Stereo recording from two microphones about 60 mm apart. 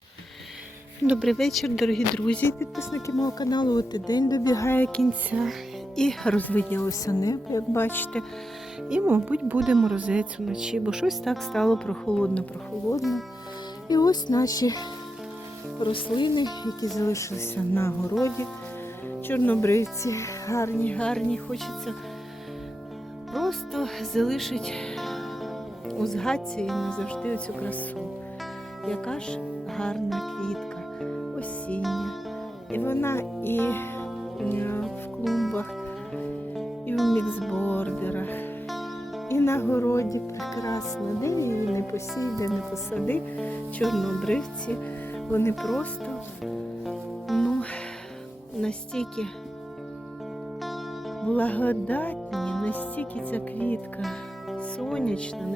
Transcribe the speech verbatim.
Добрий вечір, дорогі друзі, підписники мого каналу. От і день добігає кінця і розвиднілося небо, як бачите. І, мабуть, буде морозець вночі, бо щось так стало прохолодно-прохолодно. І ось наші рослини, які залишилися на городі, чорнобривці, гарні, гарні. Хочеться просто залишити у згадці і назавжди цю красу. Яка ж гарна квітка, осіння. І вона і в клумбах, і в міксбордерах, і на городі прекрасна. Де її не посій, де не посади, чорнобривці. Вони просто, ну, настільки благодатні, настільки ця квітка сонячна.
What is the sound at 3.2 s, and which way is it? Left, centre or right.
Speech, left.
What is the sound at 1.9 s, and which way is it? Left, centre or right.
Speech, centre.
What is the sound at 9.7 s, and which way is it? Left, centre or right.
Speech, centre.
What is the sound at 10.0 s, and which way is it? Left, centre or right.
Speech, right.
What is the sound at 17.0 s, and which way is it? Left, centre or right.
Music, left.